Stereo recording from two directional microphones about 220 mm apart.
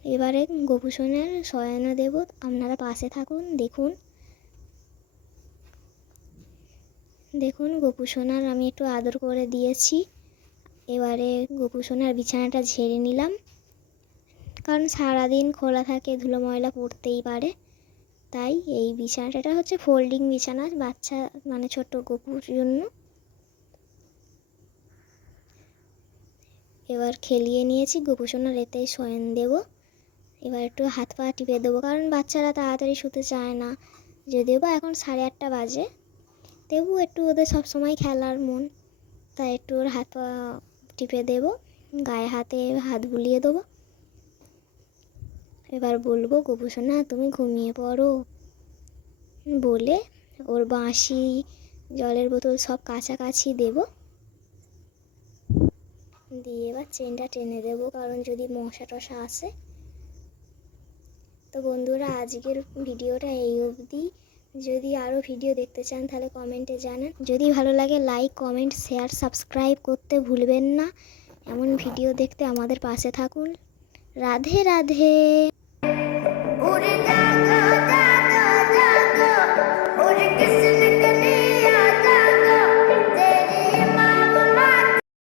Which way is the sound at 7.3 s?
40° left (ahead or behind).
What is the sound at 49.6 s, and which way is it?
Speech, 50° left (ahead or behind).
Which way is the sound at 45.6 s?
45° left (ahead or behind).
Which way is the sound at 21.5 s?
45° left (ahead or behind).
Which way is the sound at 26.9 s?
45° left (ahead or behind).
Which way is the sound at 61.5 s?
40° left (ahead or behind).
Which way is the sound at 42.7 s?
45° left (ahead or behind).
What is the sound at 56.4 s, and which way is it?
Speech, 45° left (ahead or behind).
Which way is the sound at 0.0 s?
45° left (ahead or behind).